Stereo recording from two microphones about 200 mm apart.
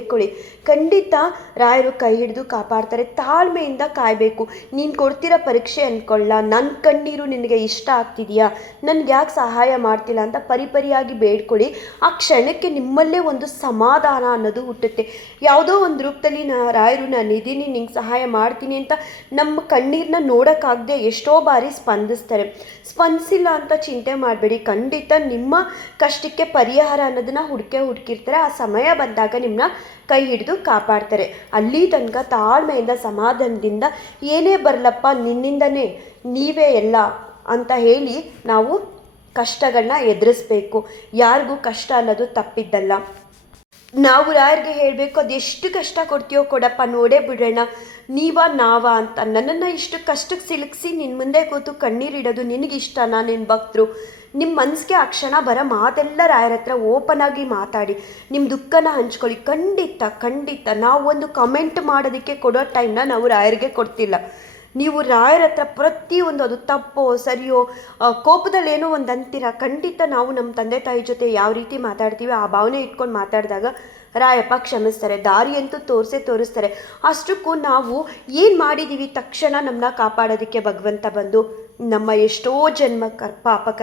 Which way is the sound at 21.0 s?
20° left (ahead or behind).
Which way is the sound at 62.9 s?
15° left (ahead or behind).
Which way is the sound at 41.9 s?
20° left (ahead or behind).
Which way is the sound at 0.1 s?
15° left (ahead or behind).